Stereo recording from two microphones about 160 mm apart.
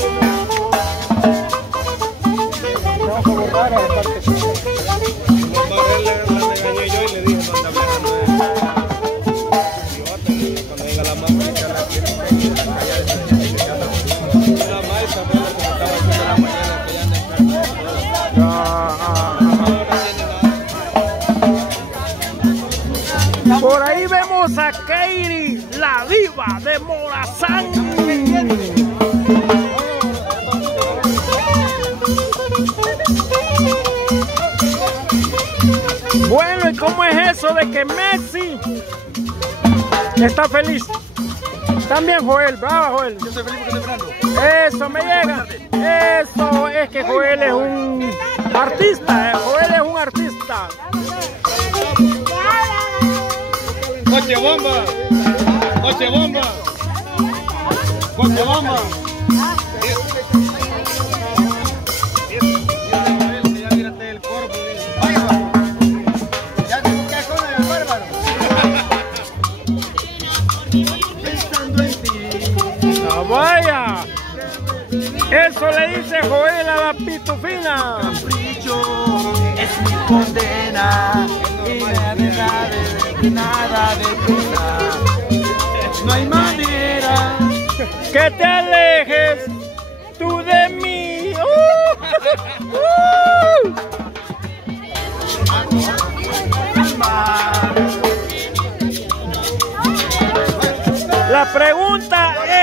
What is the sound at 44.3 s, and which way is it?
Speech, 15° right (ahead or behind).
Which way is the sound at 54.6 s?
15° right (ahead or behind).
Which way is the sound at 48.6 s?
15° right (ahead or behind).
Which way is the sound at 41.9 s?
20° right (ahead or behind).